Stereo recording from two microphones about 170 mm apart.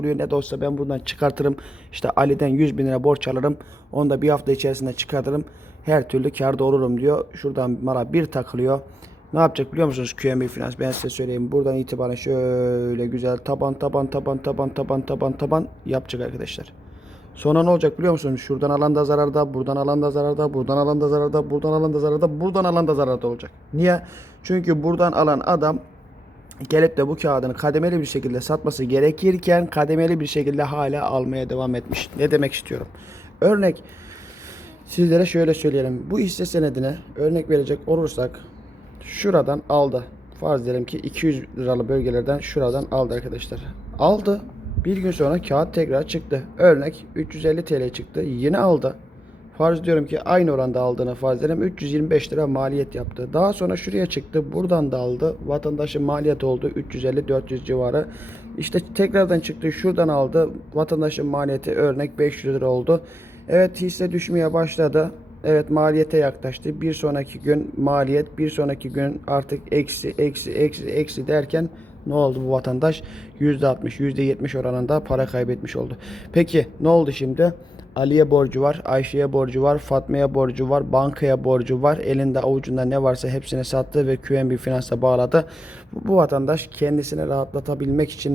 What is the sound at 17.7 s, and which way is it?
Speech, 5° right (ahead or behind).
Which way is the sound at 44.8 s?
10° left (ahead or behind).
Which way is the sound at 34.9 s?
10° right (ahead or behind).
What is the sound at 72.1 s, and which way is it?
Speech, 10° left (ahead or behind).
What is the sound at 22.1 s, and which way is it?
Speech, 20° right (ahead or behind).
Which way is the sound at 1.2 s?
5° right (ahead or behind).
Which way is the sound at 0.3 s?
5° left (ahead or behind).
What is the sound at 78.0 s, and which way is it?
Speech, 25° left (ahead or behind).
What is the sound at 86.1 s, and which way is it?
Speech, 15° right (ahead or behind).